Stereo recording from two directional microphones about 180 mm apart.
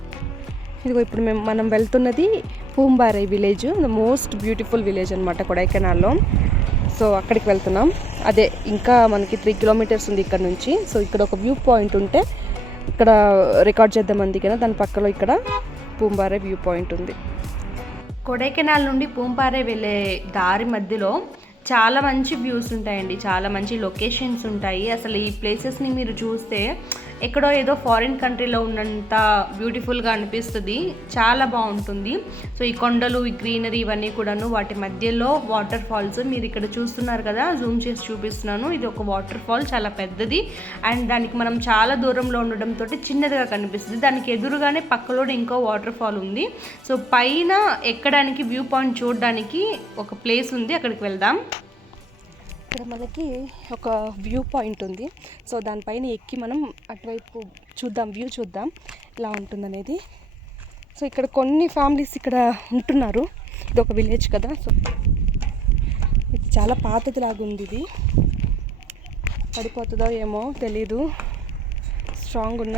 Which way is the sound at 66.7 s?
25° right (ahead or behind).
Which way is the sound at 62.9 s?
5° right (ahead or behind).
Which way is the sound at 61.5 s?
10° left (ahead or behind).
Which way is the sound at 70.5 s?
5° right (ahead or behind).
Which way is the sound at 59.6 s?
25° right (ahead or behind).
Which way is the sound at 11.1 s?
20° right (ahead or behind).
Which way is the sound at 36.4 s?
10° left (ahead or behind).